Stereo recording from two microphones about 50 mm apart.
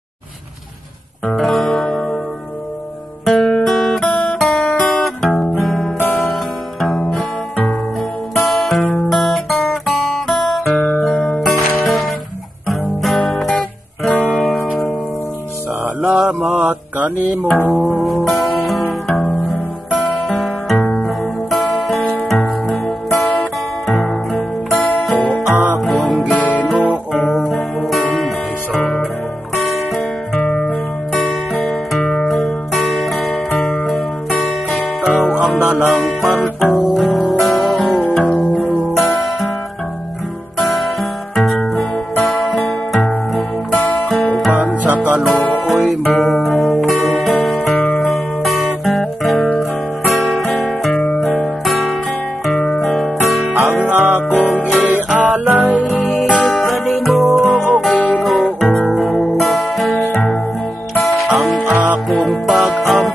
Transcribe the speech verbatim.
Salamat kanimo o akong Ginoong Hesus. Ikaw ang dalangpan ko, sa kaluoy mo. Ang akong ialay kanimo o Ginoo, ang akong pag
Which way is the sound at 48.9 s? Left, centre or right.
Centre.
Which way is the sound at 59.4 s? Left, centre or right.
Centre.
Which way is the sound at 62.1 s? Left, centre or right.
Centre.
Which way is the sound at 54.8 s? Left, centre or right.
Right.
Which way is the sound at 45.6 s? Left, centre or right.
Centre.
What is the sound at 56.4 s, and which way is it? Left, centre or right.
Music, centre.